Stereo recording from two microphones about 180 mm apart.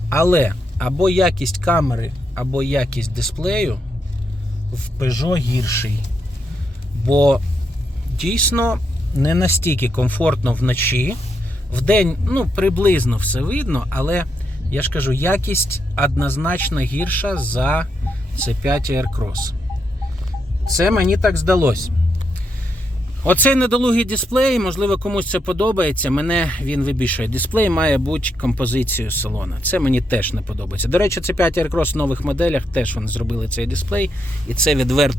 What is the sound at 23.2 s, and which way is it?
Speech, 10° left (ahead or behind).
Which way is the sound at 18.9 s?
15° right (ahead or behind).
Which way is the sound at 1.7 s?
20° left (ahead or behind).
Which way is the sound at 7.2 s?
5° left (ahead or behind).